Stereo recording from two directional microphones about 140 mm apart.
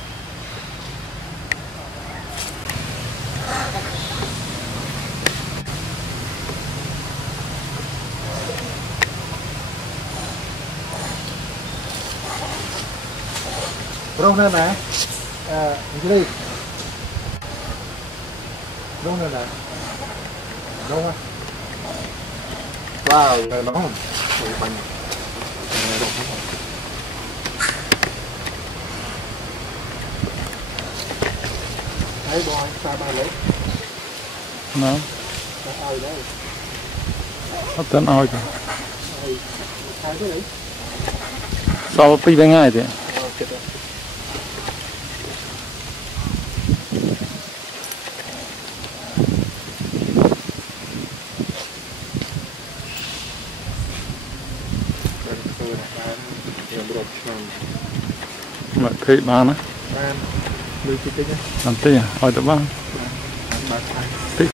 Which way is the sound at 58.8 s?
Centre (ahead or behind).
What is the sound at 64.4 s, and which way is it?
Speech, centre (ahead or behind).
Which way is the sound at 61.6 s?
5° left (ahead or behind).